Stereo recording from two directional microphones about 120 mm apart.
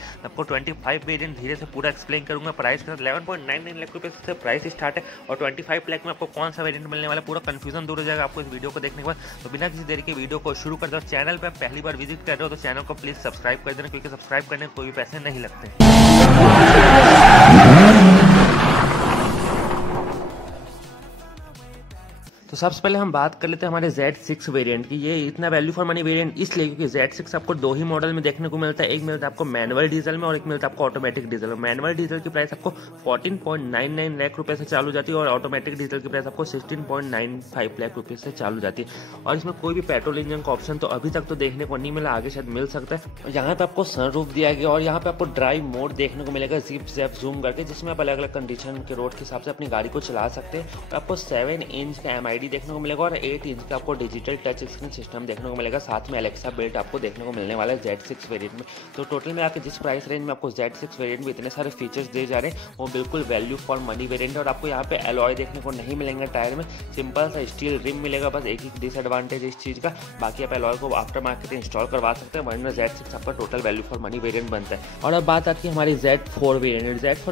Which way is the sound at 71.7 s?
60° left (ahead or behind).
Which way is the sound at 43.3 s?
60° left (ahead or behind).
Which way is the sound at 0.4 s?
25° left (ahead or behind).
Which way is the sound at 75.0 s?
45° left (ahead or behind).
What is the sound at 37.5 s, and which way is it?
A man's voice, 45° left (ahead or behind).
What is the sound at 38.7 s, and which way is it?
Speech, 40° left (ahead or behind).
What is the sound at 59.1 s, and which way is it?
Speech, 55° left (ahead or behind).